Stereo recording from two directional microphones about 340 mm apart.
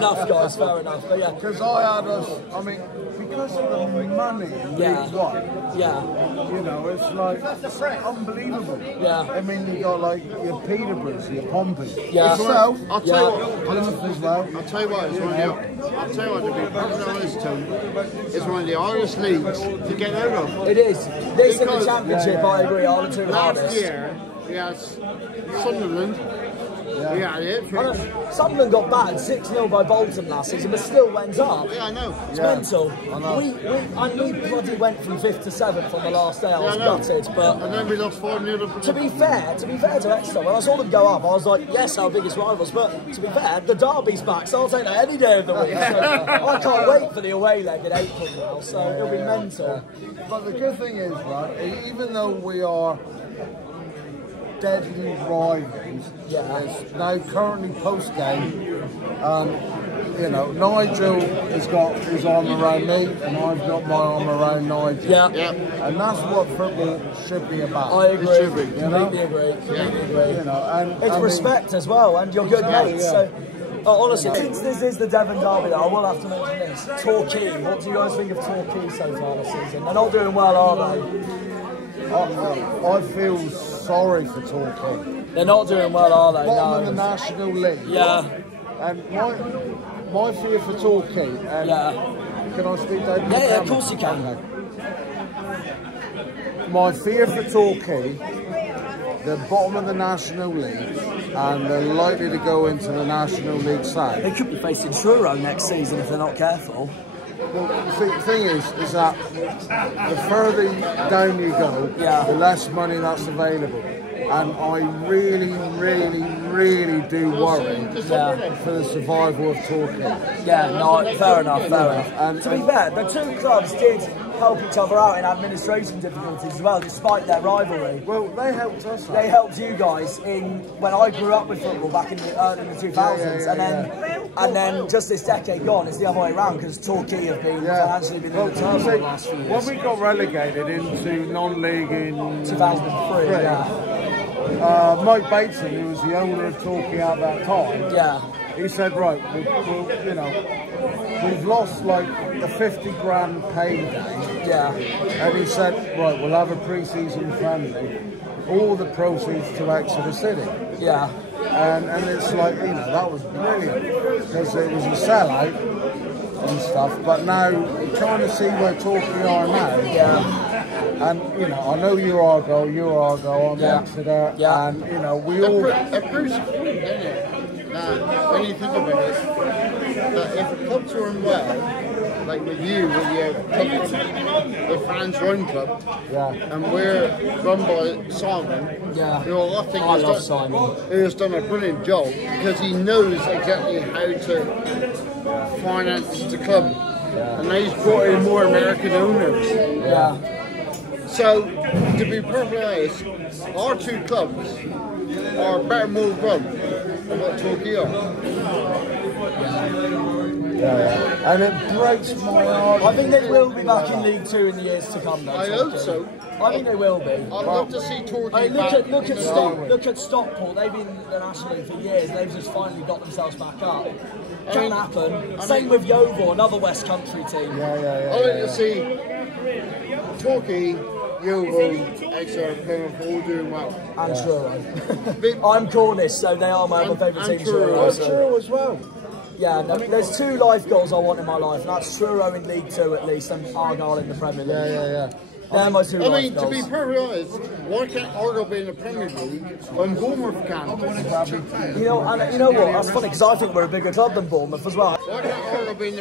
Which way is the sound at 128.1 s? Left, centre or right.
Centre.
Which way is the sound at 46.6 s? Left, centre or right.
Centre.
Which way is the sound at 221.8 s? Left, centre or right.
Centre.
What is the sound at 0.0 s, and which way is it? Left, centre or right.
A man's voice, centre.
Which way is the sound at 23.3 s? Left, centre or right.
Centre.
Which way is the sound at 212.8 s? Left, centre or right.
Centre.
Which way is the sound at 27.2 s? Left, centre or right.
Centre.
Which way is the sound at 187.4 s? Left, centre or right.
Centre.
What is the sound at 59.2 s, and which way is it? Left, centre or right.
Speech, centre.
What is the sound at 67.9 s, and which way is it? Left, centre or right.
A man's voice, centre.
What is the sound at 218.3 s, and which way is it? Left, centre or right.
A man's voice, centre.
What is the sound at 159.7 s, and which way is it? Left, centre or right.
A man's voice, centre.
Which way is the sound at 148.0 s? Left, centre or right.
Centre.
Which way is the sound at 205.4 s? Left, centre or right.
Centre.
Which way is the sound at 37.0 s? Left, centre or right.
Centre.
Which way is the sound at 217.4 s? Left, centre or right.
Centre.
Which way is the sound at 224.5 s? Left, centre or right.
Centre.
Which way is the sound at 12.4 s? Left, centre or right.
Centre.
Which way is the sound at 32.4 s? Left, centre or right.
Centre.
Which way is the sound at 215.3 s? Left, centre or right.
Centre.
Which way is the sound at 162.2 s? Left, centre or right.
Centre.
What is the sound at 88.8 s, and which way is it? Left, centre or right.
A man's voice, centre.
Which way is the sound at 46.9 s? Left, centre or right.
Centre.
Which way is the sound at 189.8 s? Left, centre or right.
Centre.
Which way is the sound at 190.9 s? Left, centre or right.
Centre.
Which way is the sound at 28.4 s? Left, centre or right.
Centre.